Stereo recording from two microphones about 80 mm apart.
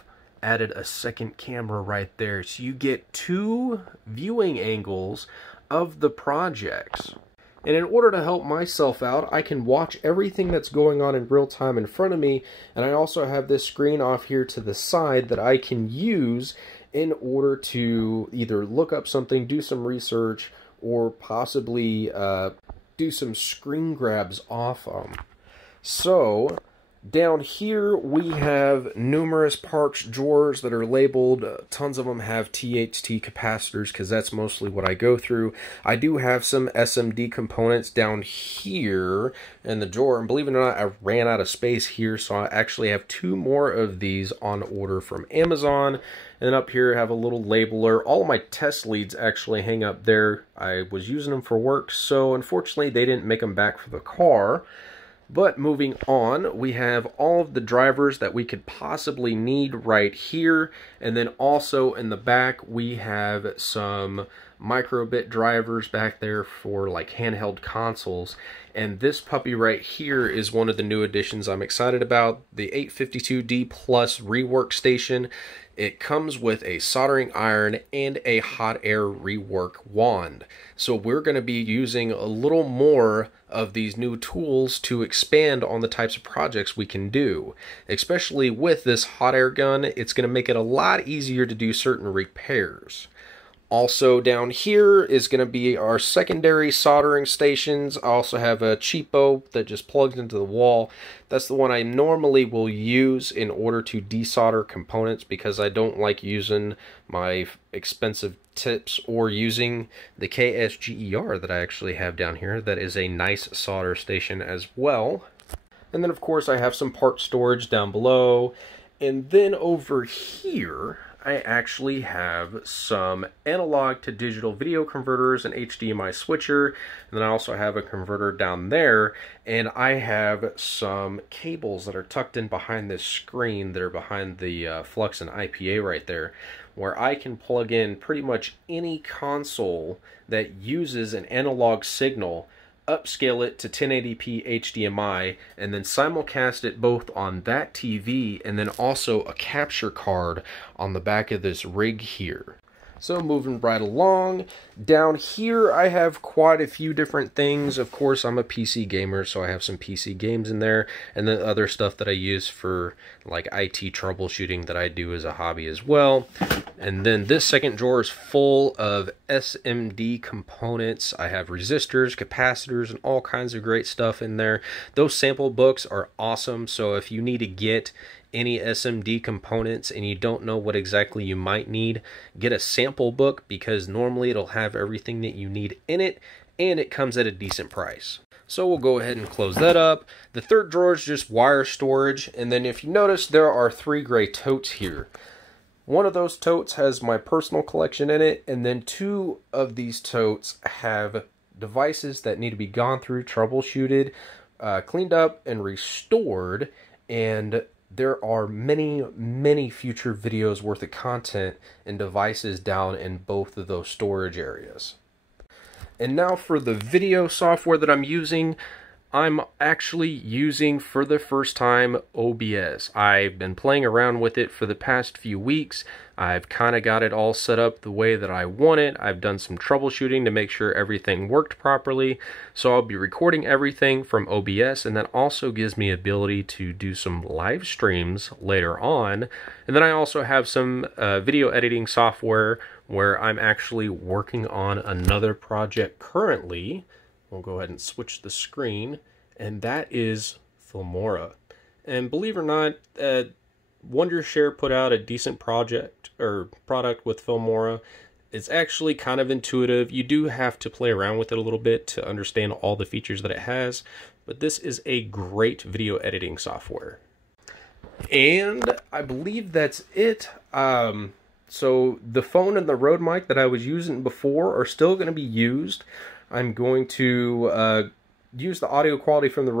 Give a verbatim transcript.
added a second camera right there, so you get two viewing angles of the projects. And in order to help myself out, I can watch everything that's going on in real time in front of me, and I also have this screen off here to the side that I can use in order to either look up something, do some research, or possibly uh, do some screen grabs off them. So down here we have numerous parts drawers that are labeled. Tons of them have T H T capacitors because that's mostly what I go through. I do have some S M D components down here in the drawer, and believe it or not, I ran out of space here, so I actually have two more of these on order from Amazon. And then up here I have a little labeler. All of my test leads actually hang up there. I was using them for work, so unfortunately they didn't make them back for the car. But moving on, we have all of the drivers that we could possibly need right here. And then also in the back, we have some microbit drivers back there for like handheld consoles. And this puppy right here is one of the new additions I'm excited about, the eight fifty-two D Plus rework station. It comes with a soldering iron and a hot air rework wand. So we're going to be using a little more of these new tools to expand on the types of projects we can do. Especially with this hot air gun, it's going to make it a lot easier to do certain repairs. Also down here is going to be our secondary soldering stations. I also have a cheapo that just plugs into the wall. That's the one I normally will use in order to desolder components because I don't like using my expensive tips or using the K S G E R that I actually have down here. That is a nice solder station as well. And then of course I have some part storage down below. And then over here I actually have some analog to digital video converters, an H D M I switcher, and then I also have a converter down there, and I have some cables that are tucked in behind this screen that are behind the uh, flux and I P A right there, where I can plug in pretty much any console that uses an analog signal, upscale it to ten eighty p H D M I, and then simulcast it both on that T V and then also a capture card on the back of this rig here. So moving right along, down here I have quite a few different things. Of course, I'm a P C gamer, so I have some P C games in there, and then other stuff that I use for like I T troubleshooting that I do as a hobby as well. And then this second drawer is full of S M D components. I have resistors, capacitors, and all kinds of great stuff in there. Those sample books are awesome, so if you need to get any S M D components and you don't know what exactly you might need, get a sample book because normally it'll have everything that you need in it, and it comes at a decent price. So we'll go ahead and close that up. The third drawer is just wire storage, and then if you notice, there are three gray totes here. One of those totes has my personal collection in it, and then two of these totes have devices that need to be gone through, troubleshooted, uh, cleaned up, and restored. And there are many, many future videos worth of content and devices down in both of those storage areas. And now for the video software that I'm using, I'm actually using for the first time O B S. I've been playing around with it for the past few weeks. I've kind of got it all set up the way that I want it. I've done some troubleshooting to make sure everything worked properly. So I'll be recording everything from O B S, and that also gives me ability to do some live streams later on. And then I also have some uh, video editing software where I'm actually working on another project currently. We'll go ahead and switch the screen, and that is Filmora. And believe it or not, uh, Wondershare put out a decent project or product with Filmora. It's actually kind of intuitive. You do have to play around with it a little bit to understand all the features that it has, but this is a great video editing software. And I believe that's it. Um, so the phone and the Rode mic that I was using before are still going to be used. I'm going to uh, use the audio quality from the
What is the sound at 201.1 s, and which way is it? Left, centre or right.
Speech, left.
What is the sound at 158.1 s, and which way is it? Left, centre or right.
Speech, centre.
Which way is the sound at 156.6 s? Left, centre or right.
Left.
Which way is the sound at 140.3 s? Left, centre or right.
Left.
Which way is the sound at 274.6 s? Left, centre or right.
Left.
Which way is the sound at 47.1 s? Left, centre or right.
Left.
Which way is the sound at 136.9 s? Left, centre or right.
Left.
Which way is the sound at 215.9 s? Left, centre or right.
Left.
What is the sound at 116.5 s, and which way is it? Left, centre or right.
Speech, left.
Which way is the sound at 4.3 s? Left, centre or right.
Left.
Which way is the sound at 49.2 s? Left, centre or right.
Left.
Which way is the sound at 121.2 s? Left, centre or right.
Left.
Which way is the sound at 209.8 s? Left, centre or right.
Left.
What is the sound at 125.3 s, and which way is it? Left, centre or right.
Speech, left.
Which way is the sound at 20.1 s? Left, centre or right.
Left.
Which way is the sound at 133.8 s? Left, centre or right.
Left.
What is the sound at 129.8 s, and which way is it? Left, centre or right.
Speech, left.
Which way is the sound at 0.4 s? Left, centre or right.
Left.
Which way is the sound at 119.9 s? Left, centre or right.
Centre.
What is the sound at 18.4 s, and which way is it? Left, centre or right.
Speech, left.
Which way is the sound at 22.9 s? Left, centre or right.
Left.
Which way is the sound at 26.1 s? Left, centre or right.
Left.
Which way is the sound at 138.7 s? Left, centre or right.
Left.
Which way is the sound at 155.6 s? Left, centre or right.
Centre.